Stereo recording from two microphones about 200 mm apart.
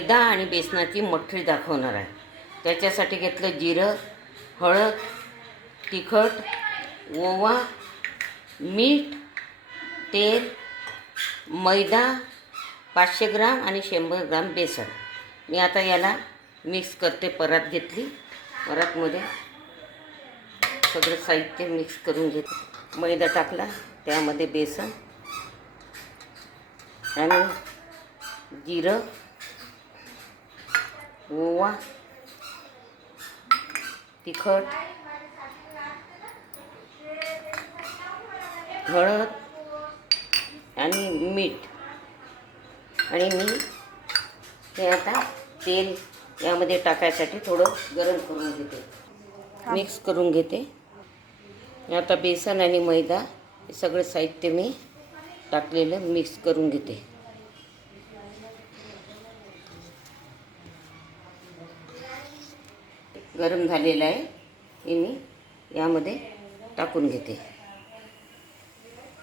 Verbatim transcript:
मैदा आणि बेसनाची मठरी दाखवणार आहे. त्याच्यासाठी घेतलं जिरं, हळद, तिखट, ओवा, मीठ, तेल, मैदा पाचशे ग्राम आणि शंभर ग्राम बेसन. मी आता याला मिक्स करते. परात घेतली, परातमध्ये सगळं साहित्य मिक्स करून घेते. मैदा टाकला, त्यामध्ये बेसन आणि जिरं, ओवा, तिखट, हळद आणि मीठ. आणि मी हे आता तेल यामध्ये टाकायसाठी थोडं गरम करून घेते, मिक्स करून घेते. आता बेसन आणि मैदा हे सगळं साहित्य मी टाकलेलं मिक्स करून घेते. गरम झालेलं आहे, हे मी यामध्ये टाकून घेते.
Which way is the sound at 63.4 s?
10° left (ahead or behind).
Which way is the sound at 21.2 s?
25° left (ahead or behind).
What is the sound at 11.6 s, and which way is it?
A woman's voice, 25° left (ahead or behind).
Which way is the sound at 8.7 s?
25° left (ahead or behind).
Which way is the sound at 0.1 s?
20° left (ahead or behind).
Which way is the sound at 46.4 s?
35° left (ahead or behind).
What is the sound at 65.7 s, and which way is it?
A man's voice, 5° left (ahead or behind).